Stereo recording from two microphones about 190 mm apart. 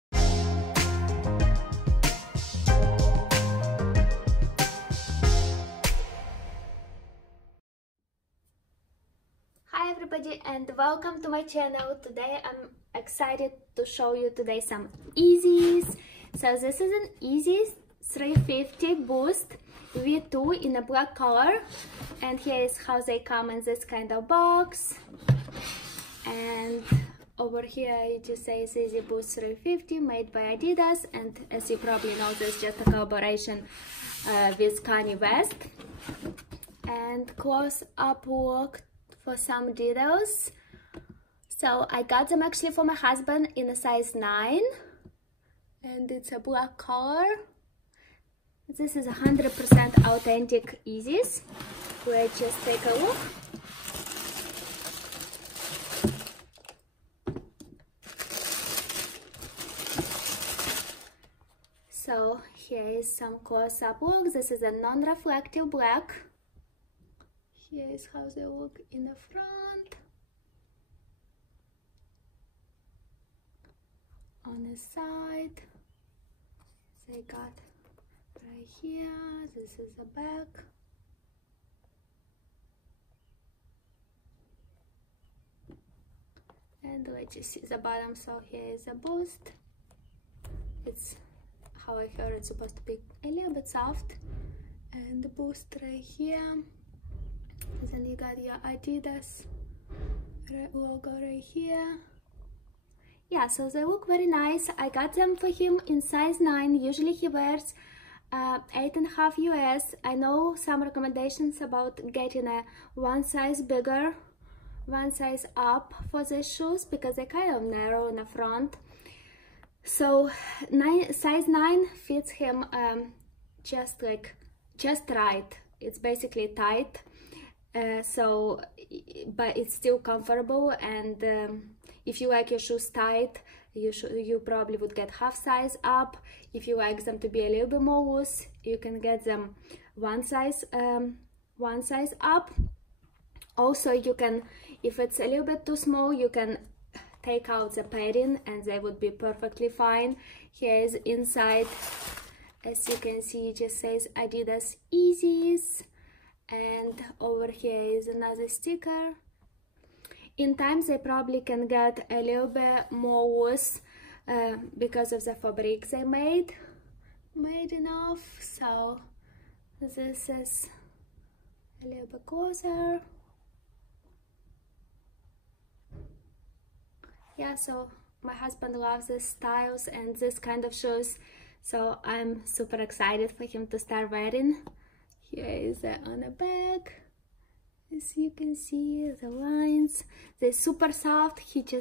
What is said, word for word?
Hi everybody and welcome to my channel. Today I'm excited to show you today some Yeezys. So this is an Yeezys three fifty Boost V two in a black color, and here is how they come in this kind of box. And over here it just says Yeezy Boost three fifty, made by Adidas, and as you probably know, this is just a collaboration uh, with Kanye West. And close up look for some details. So I got them actually for my husband in a size nine, and it's a black color. This is one hundred percent authentic Yeezys. Let's just take a look. So here is some close-up look. This is a non-reflective black. Here is how they look in the front, on the side. They got right here. This is the back. And let's just see the bottom. So here is a Boost. It's how I heard it's supposed to be a little bit soft. And the Boost right here. Then you got your Adidas logo right here. Yeah, so they look very nice. I got them for him in size nine. Usually he wears uh, eight and a half U S. I know some recommendations about getting a one size bigger, one size up for these shoes because they're kind of narrow in the front. So nine, size nine fits him um, just like just right. It's basically tight. Uh, so but it's still comfortable, and um, if you like your shoes tight, you should you probably would get half size up. If you like them to be a little bit more loose, you can get them one size um, one size up. Also, you can, if it's a little bit too small, you can take out the padding and they would be perfectly fine. Here is inside, as you can see, it just says Adidas Yeezys. And over here is another sticker. In time they probably can get a little bit more loose uh, because of the fabric they made made enough. So this is a little bit closer. Yeah, so my husband loves these styles and this kind of shoes, so I'm super excited for him to start wearing. Here is it on the back. As you can see, the lines, they're super soft. He just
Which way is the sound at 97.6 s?
55° left (ahead or behind).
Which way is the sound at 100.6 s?
45° left (ahead or behind).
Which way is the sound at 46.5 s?
55° left (ahead or behind).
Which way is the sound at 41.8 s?
55° left (ahead or behind).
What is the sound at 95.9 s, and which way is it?
Speech, 50° left (ahead or behind).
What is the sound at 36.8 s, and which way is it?
A woman's voice, 55° left (ahead or behind).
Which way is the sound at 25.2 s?
25° right (ahead or behind).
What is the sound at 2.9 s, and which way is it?
Music, centre (ahead or behind).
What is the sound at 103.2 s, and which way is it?
A woman's voice, 50° left (ahead or behind).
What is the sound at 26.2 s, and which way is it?
A woman's voice, 55° left (ahead or behind).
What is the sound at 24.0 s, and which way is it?
A woman's voice, 55° left (ahead or behind).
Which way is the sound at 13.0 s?
55° left (ahead or behind).